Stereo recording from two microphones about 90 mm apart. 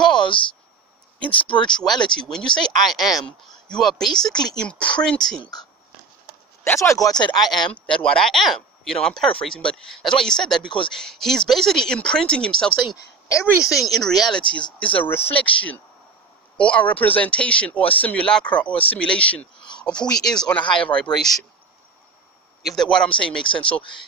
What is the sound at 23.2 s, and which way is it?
Speech, 10° left (ahead or behind).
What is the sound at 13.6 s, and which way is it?
Speech, 40° left (ahead or behind).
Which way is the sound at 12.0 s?
10° left (ahead or behind).